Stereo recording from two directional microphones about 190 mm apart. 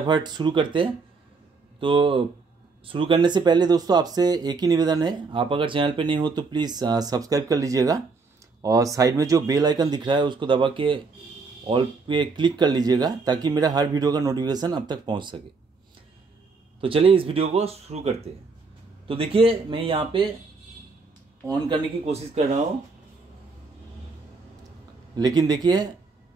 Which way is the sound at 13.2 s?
20° right (ahead or behind).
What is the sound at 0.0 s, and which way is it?
Speech, 25° right (ahead or behind).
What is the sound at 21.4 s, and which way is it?
Speech, 25° right (ahead or behind).